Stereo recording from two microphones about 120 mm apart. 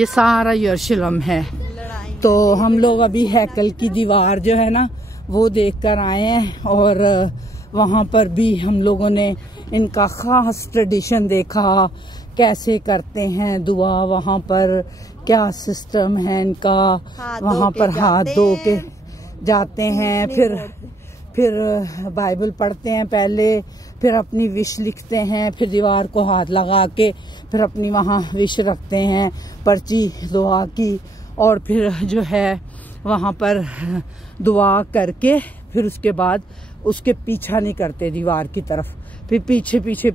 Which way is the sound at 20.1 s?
25° left (ahead or behind).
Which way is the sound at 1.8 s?
10° left (ahead or behind).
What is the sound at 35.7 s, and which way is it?
Speech, 25° left (ahead or behind).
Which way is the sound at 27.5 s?
30° left (ahead or behind).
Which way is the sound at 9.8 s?
25° left (ahead or behind).